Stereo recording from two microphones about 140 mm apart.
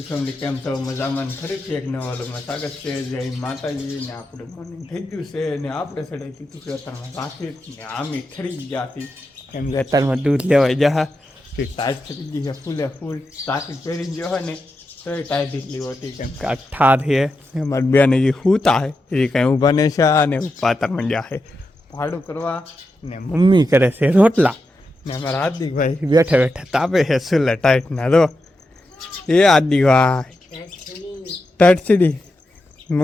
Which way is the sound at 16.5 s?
10° right (ahead or behind).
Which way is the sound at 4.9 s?
5° left (ahead or behind).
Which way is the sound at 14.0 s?
5° left (ahead or behind).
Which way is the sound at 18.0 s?
5° left (ahead or behind).